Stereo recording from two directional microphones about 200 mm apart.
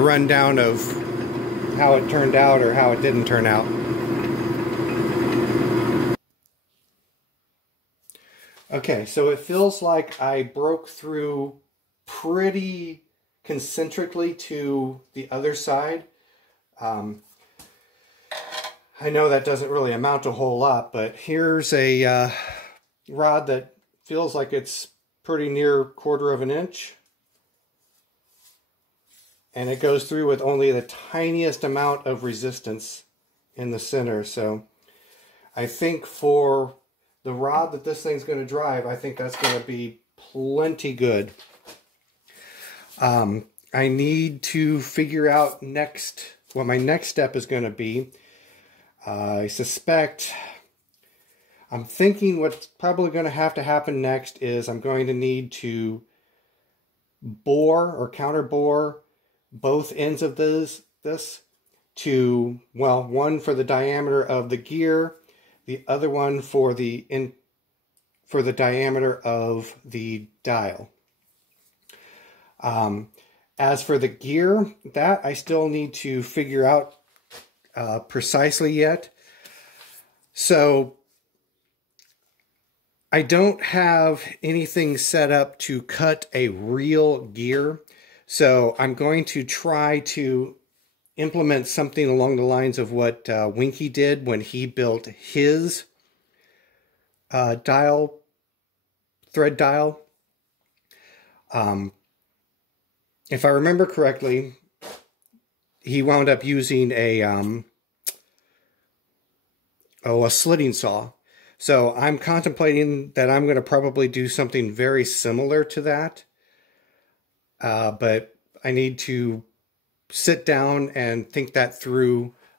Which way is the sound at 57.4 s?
35° left (ahead or behind).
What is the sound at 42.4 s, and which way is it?
Speech, 50° left (ahead or behind).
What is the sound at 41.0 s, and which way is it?
Speech, 40° left (ahead or behind).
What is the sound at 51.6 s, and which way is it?
Speech, 35° left (ahead or behind).